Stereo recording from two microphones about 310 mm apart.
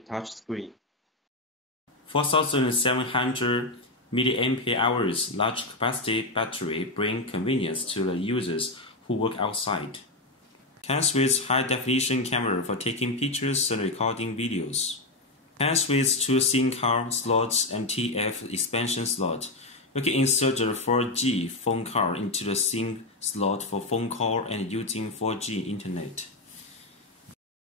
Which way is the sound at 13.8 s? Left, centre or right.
Left.